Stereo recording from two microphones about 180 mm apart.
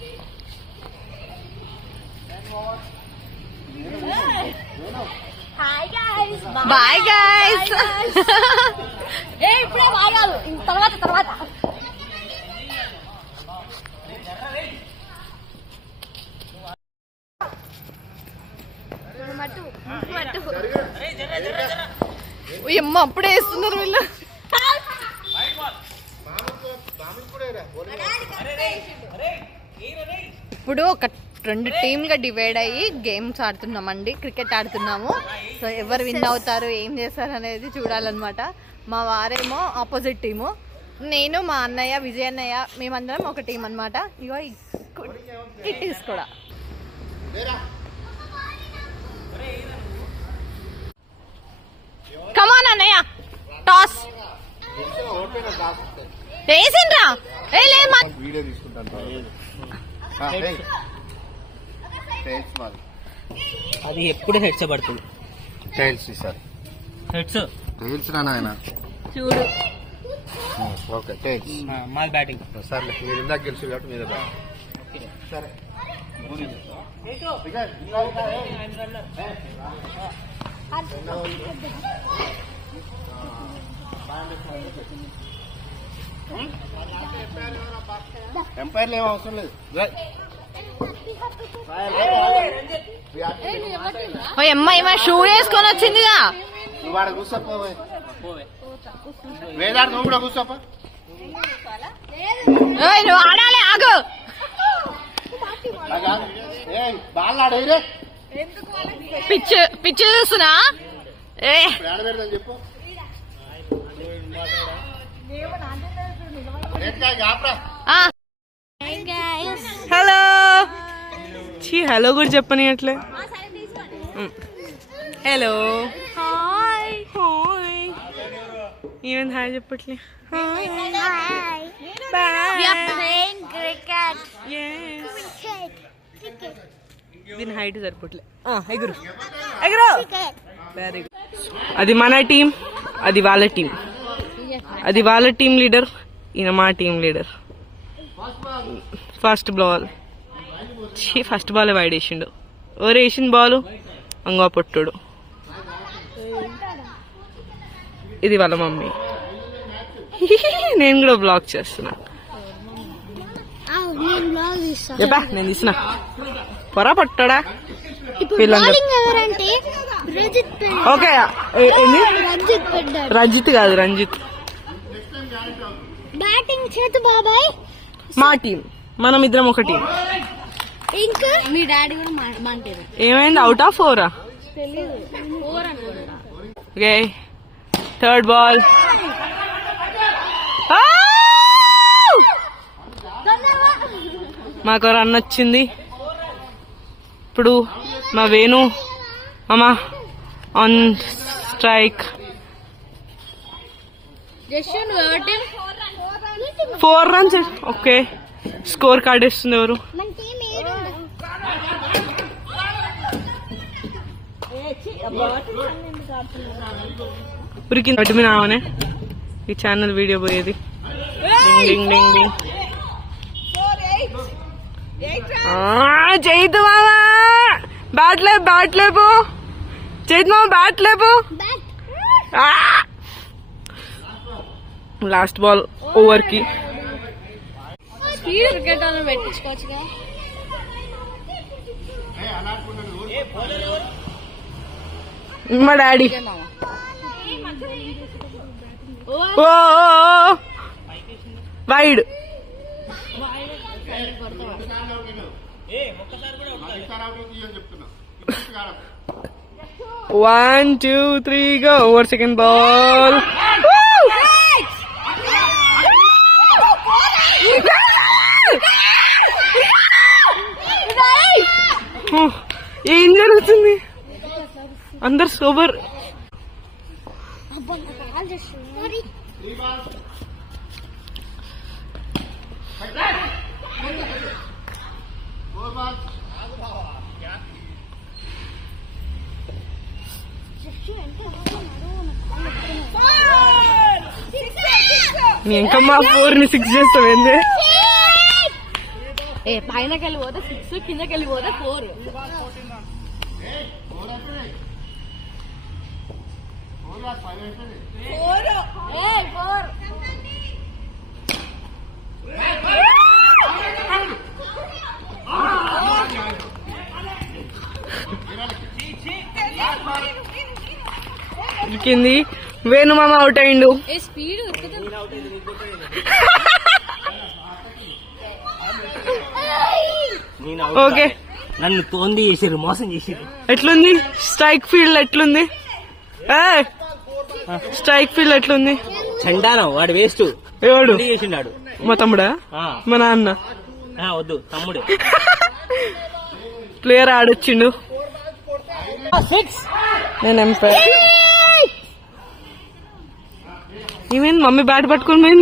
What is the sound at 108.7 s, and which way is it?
Speech, 40° right (ahead or behind).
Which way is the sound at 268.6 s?
60° left (ahead or behind).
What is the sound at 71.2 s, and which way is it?
Speech, 45° left (ahead or behind).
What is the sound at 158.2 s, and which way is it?
Speech, 5° left (ahead or behind).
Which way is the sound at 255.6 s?
45° left (ahead or behind).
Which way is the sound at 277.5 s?
60° left (ahead or behind).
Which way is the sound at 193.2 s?
70° left (ahead or behind).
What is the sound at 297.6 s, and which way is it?
Baby cry, 25° left (ahead or behind).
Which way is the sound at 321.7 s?
5° left (ahead or behind).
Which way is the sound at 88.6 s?
15° left (ahead or behind).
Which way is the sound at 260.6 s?
10° left (ahead or behind).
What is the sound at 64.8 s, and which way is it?
Speech, 45° left (ahead or behind).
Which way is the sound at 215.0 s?
35° left (ahead or behind).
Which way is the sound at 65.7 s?
5° left (ahead or behind).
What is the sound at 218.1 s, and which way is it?
Speech, 5° left (ahead or behind).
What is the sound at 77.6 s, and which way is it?
Speech, 5° left (ahead or behind).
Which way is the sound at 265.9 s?
65° left (ahead or behind).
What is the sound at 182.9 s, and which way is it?
Speech, 20° left (ahead or behind).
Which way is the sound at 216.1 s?
50° left (ahead or behind).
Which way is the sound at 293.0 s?
75° left (ahead or behind).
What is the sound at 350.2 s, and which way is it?
Speech, 15° left (ahead or behind).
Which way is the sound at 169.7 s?
65° left (ahead or behind).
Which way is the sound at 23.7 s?
5° right (ahead or behind).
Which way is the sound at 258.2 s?
5° left (ahead or behind).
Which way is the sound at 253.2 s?
40° left (ahead or behind).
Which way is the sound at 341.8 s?
10° left (ahead or behind).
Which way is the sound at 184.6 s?
55° left (ahead or behind).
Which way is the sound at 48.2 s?
Centre (ahead or behind).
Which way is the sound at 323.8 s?
55° left (ahead or behind).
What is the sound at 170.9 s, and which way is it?
Speech, 15° left (ahead or behind).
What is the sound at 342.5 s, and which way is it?
Speech, centre (ahead or behind).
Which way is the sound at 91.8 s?
50° left (ahead or behind).